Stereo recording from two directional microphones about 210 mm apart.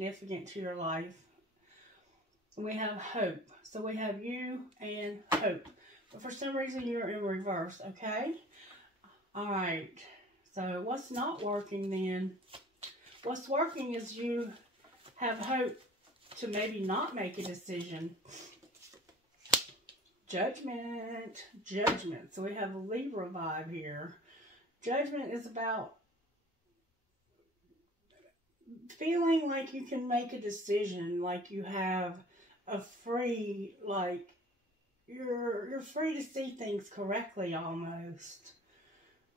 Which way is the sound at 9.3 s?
35° right (ahead or behind).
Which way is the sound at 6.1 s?
35° right (ahead or behind).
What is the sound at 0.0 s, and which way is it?
Speech, 35° right (ahead or behind).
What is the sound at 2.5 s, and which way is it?
Speech, 35° right (ahead or behind).